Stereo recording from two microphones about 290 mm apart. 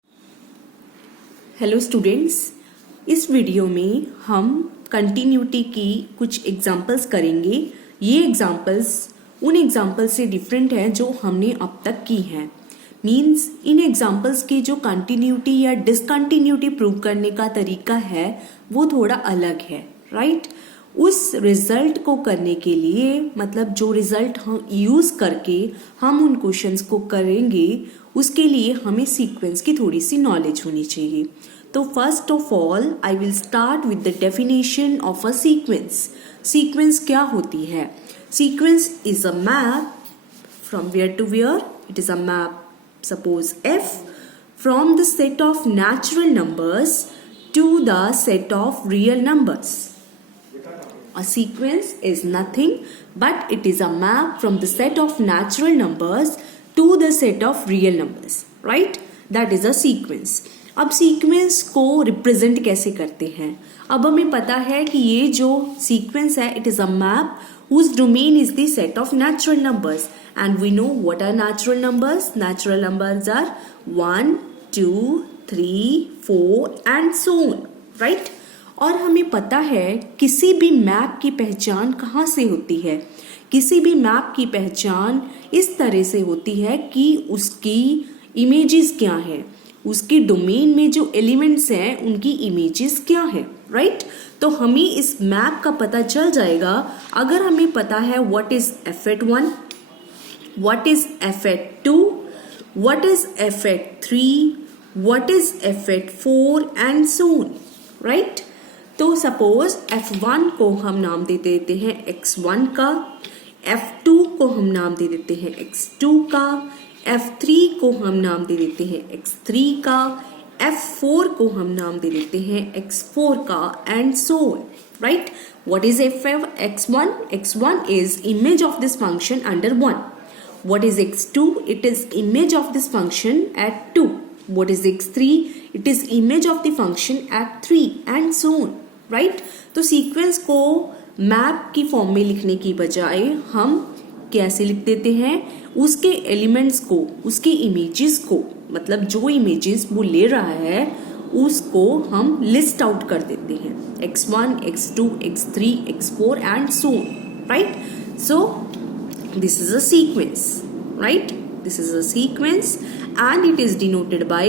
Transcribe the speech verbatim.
Hello students, इस video में हम कंटिन्यूटी की कुछ एग्जांपल्स करेंगे। ये एग्जांपल्स उन एग्जांपल्स से डिफरेंट हैं जो हमने अब तक की हैं। मींस इन एग्जांपल्स की जो कंटिन्यूटी या डिसकंटिन्यूटी प्रूव करने का तरीका है वो थोड़ा अलग है, राइट। उस रिजल्ट को करने के लिए, मतलब जो रिजल्ट हम यूज करके हम उन क्वेश्चंस को करेंगे, उसके लिए हमें सीक्वेंस की थोड़ी सी नॉलेज होनी चाहिए। तो first of all I will start with the definition of a sequence. Sequence क्या होती है? Sequence is a map from where to where. It is a map, suppose F, from the set of natural numbers to the set of real numbers. A sequence is nothing but it is a map from the set of natural numbers to the set of real numbers, right? That is a sequence. अब sequence को represent कैसे करते हैं? अब हमें पता है कि ये जो सीक्वेंस है, it is a map whose domain is the set of natural numbers, and we know what are natural numbers. Natural numbers are one, two, three, four and so on, right? और हमें पता है किसी भी map की पहचान कहाँ से होती है? किसी भी मैप की पहचान इस तरह से होती है कि उसकी इमेजेस क्या है, उसकी डोमेन में जो एलिमेंट्स हैं उनकी इमेजेस क्या है, राइट। तो हमें इस मैप का पता चल जाएगा अगर हमें पता है what is F eight one, what is F eight to, what is F eight three, what is F eight four and so on, right. तो सपोज एफ वन को हम नाम दे देते हैं एक्स वन का, एफ टू को हम नाम दे देते हैं एक्स टू का, एफ थ्री को हम नाम दे देते हैं एक्स थ्री का, एफ फोर को हम नाम दे देते हैं एक्स फोर का and so on, right. What is F x one? X one is image of this function under one. What is x to? It is image of this function at two. What is x three? It is image of the function at three and so on, right? तो sequence को map की form में लिखने की बजाय हम कैसे लिख देते हैं? उसके एलिमेंट्स को, उसके इमेजेस को, मतलब जो इमेजेस वो ले रहा है उसको हम लिस्ट आउट कर देते हैं, x one, x to, x three, x four and so on, right. So this is a sequence, right? This is a sequence and it is denoted by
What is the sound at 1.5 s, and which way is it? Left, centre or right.
A woman's voice, right.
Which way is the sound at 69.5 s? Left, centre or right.
Right.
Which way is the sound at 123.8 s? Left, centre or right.
Right.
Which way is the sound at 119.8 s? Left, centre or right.
Right.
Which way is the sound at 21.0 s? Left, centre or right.
Right.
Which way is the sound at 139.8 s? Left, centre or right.
Right.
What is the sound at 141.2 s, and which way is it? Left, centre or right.
A woman's voice, right.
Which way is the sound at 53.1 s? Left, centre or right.
Right.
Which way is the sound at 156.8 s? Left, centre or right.
Right.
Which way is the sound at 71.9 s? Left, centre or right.
Right.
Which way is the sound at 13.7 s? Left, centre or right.
Right.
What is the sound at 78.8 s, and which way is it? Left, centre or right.
A woman's voice, right.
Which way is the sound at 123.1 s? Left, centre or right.
Right.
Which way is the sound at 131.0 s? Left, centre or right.
Right.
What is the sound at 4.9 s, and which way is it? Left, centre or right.
A woman's voice, right.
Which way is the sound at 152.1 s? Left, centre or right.
Right.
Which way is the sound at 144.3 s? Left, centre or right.
Right.